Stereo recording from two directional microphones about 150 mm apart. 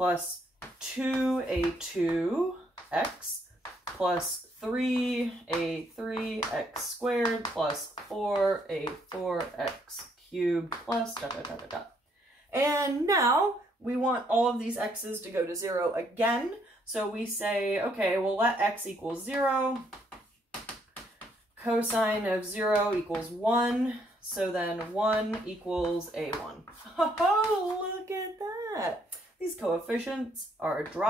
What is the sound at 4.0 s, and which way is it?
Speech, 5° right (ahead or behind).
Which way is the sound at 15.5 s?
20° right (ahead or behind).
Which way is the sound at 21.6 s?
10° right (ahead or behind).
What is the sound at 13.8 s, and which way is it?
Speech, 10° right (ahead or behind).